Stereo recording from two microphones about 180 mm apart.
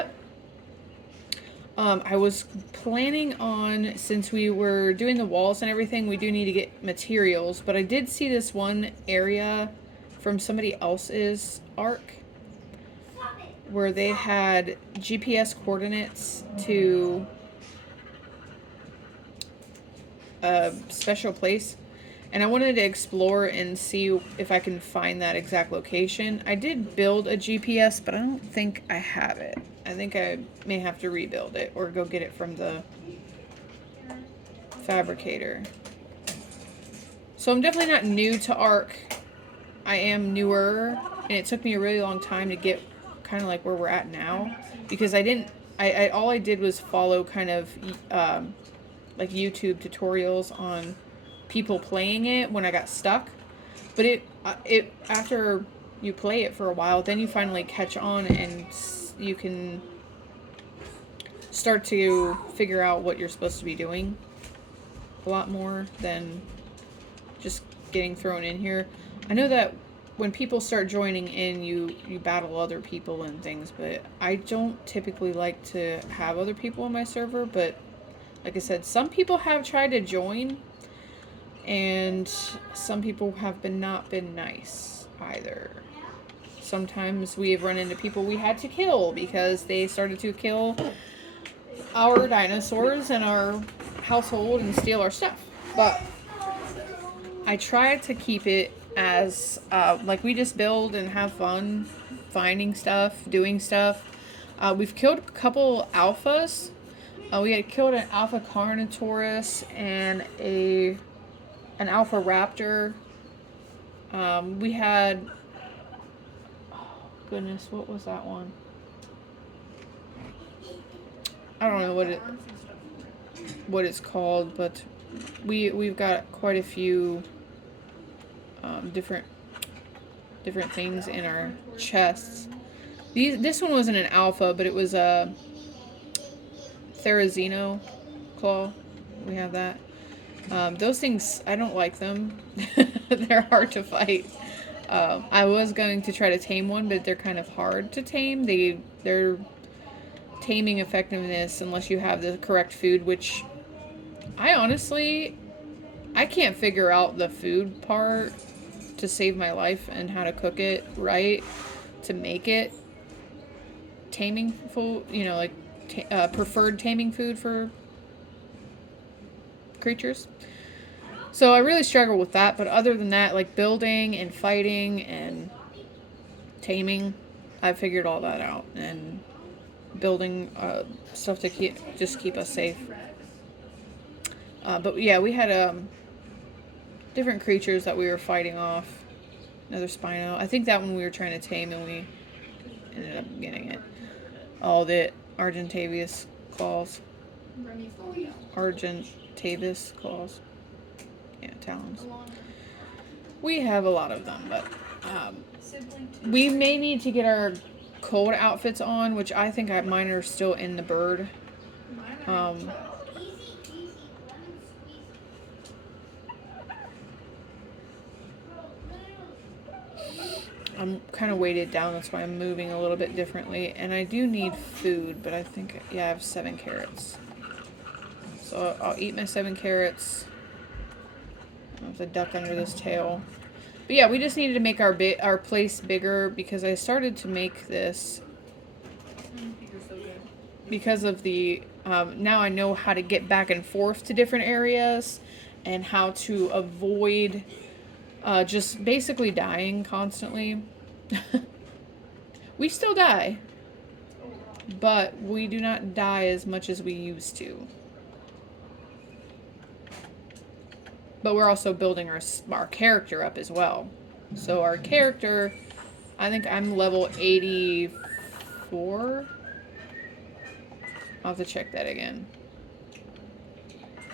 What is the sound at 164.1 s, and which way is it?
A woman's voice, 40° left (ahead or behind).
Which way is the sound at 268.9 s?
40° left (ahead or behind).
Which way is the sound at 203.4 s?
40° left (ahead or behind).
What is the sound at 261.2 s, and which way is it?
Speech, 40° left (ahead or behind).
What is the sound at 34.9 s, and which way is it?
Speech, 35° left (ahead or behind).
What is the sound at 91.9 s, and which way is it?
A woman's voice, 30° left (ahead or behind).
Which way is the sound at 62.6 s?
35° left (ahead or behind).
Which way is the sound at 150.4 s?
35° left (ahead or behind).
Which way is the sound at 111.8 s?
30° left (ahead or behind).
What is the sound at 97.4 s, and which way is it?
A woman's voice, 35° left (ahead or behind).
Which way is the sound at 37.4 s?
35° left (ahead or behind).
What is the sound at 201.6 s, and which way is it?
Speech, 40° left (ahead or behind).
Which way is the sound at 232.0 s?
40° left (ahead or behind).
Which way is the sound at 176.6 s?
40° left (ahead or behind).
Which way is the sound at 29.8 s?
40° left (ahead or behind).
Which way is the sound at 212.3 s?
40° left (ahead or behind).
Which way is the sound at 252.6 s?
40° left (ahead or behind).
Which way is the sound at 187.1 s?
40° left (ahead or behind).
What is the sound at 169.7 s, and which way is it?
Speech, 35° left (ahead or behind).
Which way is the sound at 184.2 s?
40° left (ahead or behind).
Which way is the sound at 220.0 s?
40° left (ahead or behind).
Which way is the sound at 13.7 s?
35° left (ahead or behind).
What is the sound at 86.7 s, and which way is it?
Speech, 35° left (ahead or behind).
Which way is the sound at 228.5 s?
40° left (ahead or behind).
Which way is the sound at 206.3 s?
40° left (ahead or behind).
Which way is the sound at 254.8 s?
35° left (ahead or behind).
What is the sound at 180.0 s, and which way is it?
A woman's voice, 35° left (ahead or behind).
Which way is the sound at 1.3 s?
35° left (ahead or behind).